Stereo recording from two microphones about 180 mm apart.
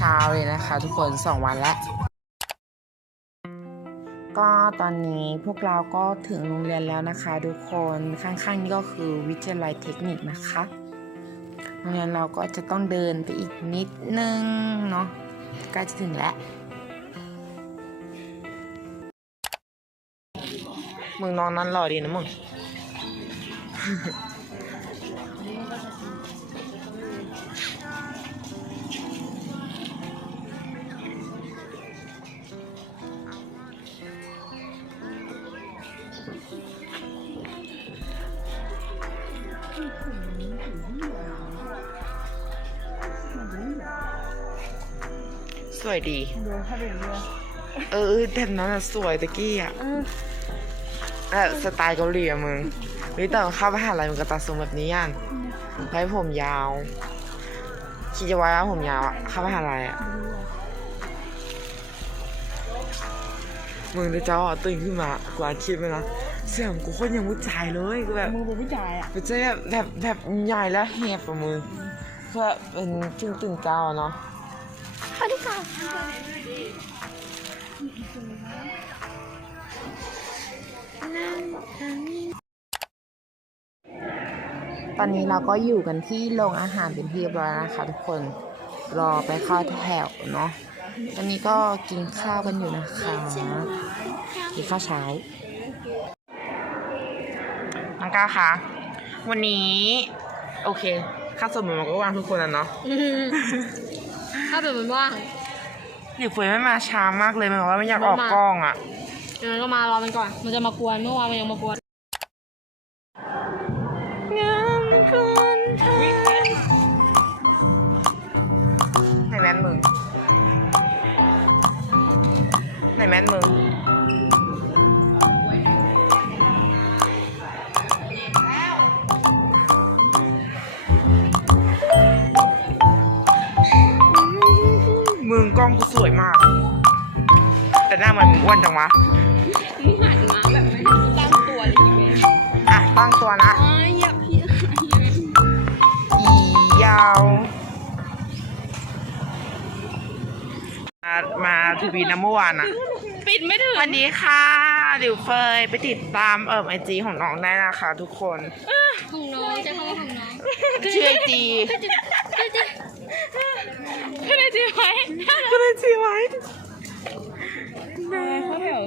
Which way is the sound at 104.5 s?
20° left (ahead or behind).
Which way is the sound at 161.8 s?
35° left (ahead or behind).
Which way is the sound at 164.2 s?
55° left (ahead or behind).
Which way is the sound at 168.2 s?
60° left (ahead or behind).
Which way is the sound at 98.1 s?
Centre (ahead or behind).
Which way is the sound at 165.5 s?
5° right (ahead or behind).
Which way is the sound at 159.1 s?
60° left (ahead or behind).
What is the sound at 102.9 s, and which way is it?
Speech, 30° left (ahead or behind).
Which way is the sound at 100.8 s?
25° left (ahead or behind).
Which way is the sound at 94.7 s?
30° right (ahead or behind).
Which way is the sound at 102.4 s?
10° left (ahead or behind).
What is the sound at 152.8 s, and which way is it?
A woman's voice, 35° left (ahead or behind).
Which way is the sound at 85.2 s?
25° right (ahead or behind).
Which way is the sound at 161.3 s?
20° left (ahead or behind).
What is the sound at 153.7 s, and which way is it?
Speech, centre (ahead or behind).